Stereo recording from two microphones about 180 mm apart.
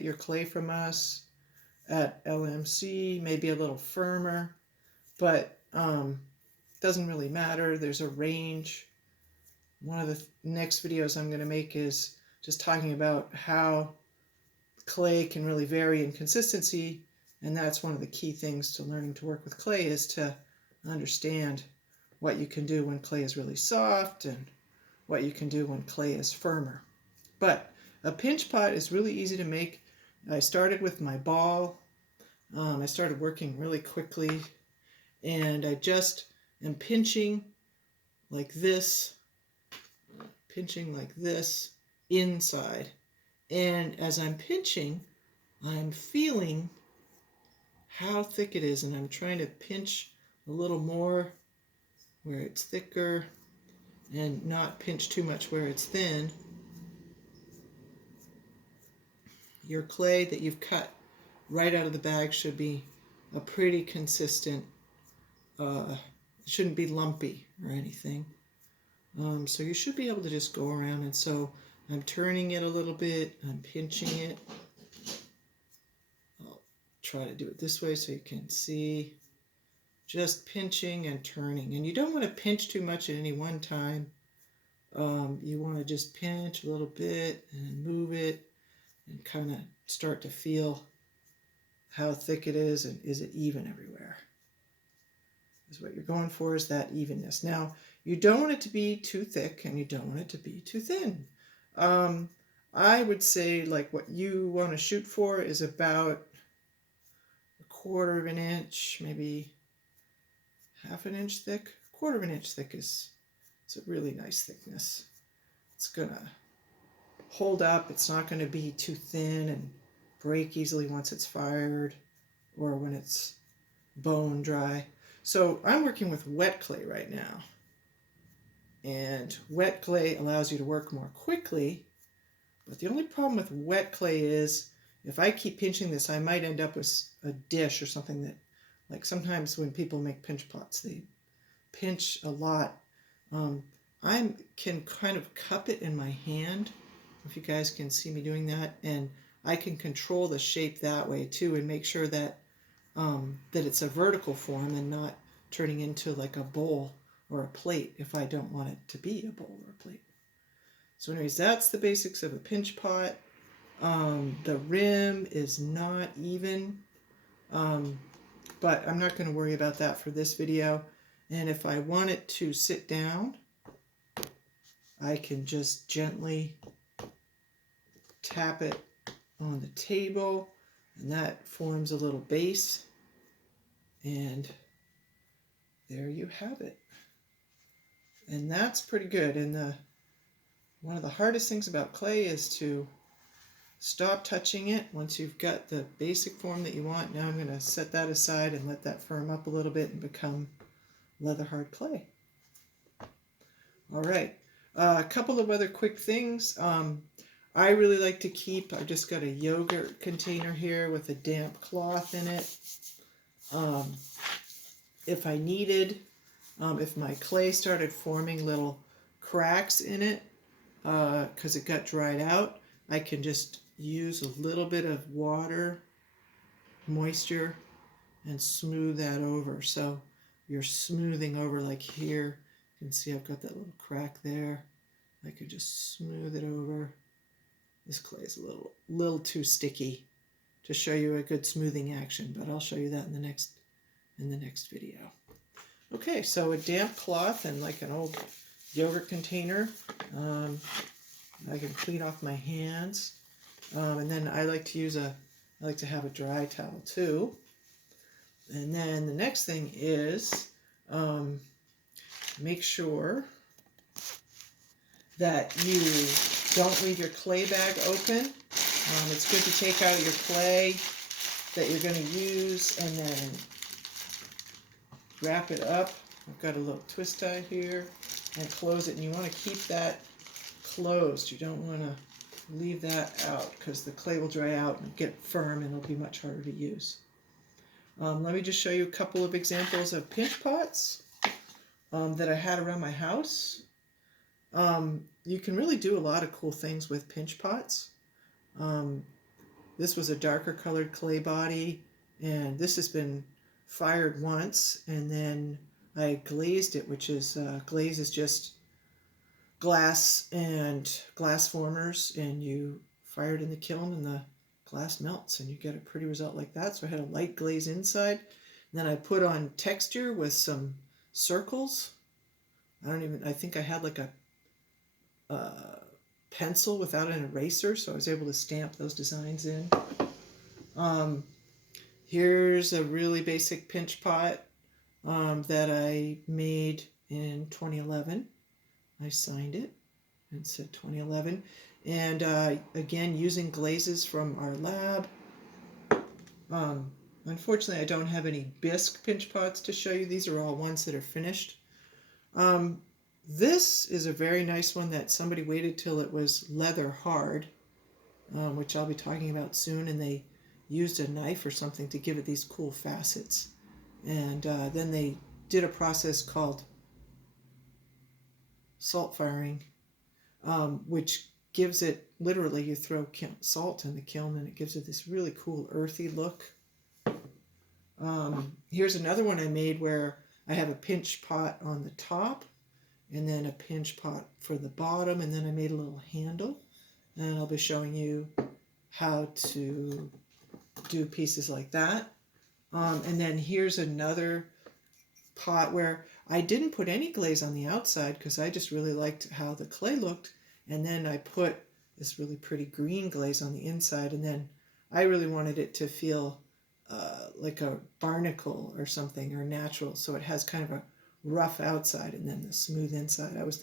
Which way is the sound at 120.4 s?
75° left (ahead or behind).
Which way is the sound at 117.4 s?
70° left (ahead or behind).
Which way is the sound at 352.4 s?
70° left (ahead or behind).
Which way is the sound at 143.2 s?
60° left (ahead or behind).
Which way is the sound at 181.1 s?
70° left (ahead or behind).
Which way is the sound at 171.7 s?
70° left (ahead or behind).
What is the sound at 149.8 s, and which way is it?
Speech, 45° left (ahead or behind).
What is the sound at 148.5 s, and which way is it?
Speech, 70° left (ahead or behind).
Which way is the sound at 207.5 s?
65° left (ahead or behind).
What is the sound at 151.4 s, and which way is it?
Speech, 50° left (ahead or behind).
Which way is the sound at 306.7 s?
45° left (ahead or behind).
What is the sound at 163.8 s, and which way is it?
Speech, 60° left (ahead or behind).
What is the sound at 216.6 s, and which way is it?
Speech, 60° left (ahead or behind).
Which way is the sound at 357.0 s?
45° left (ahead or behind).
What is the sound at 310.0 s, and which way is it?
Speech, 75° left (ahead or behind).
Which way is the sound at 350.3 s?
45° left (ahead or behind).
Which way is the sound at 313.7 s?
45° left (ahead or behind).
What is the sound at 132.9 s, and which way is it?
Speech, 70° left (ahead or behind).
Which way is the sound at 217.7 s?
45° left (ahead or behind).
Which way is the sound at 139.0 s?
70° left (ahead or behind).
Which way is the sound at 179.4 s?
70° left (ahead or behind).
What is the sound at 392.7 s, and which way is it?
Speech, 75° left (ahead or behind).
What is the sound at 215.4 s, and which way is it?
Speech, 75° left (ahead or behind).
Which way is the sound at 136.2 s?
75° left (ahead or behind).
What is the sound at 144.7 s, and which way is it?
Speech, 50° left (ahead or behind).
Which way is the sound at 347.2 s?
65° left (ahead or behind).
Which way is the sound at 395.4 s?
50° left (ahead or behind).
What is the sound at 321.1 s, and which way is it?
Speech, 70° left (ahead or behind).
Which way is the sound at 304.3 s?
40° left (ahead or behind).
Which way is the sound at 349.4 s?
90° left.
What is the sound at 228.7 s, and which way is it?
Speech, 50° left (ahead or behind).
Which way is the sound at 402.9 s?
70° left (ahead or behind).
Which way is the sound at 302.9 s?
45° left (ahead or behind).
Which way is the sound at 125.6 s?
70° left (ahead or behind).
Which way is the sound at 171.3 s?
50° left (ahead or behind).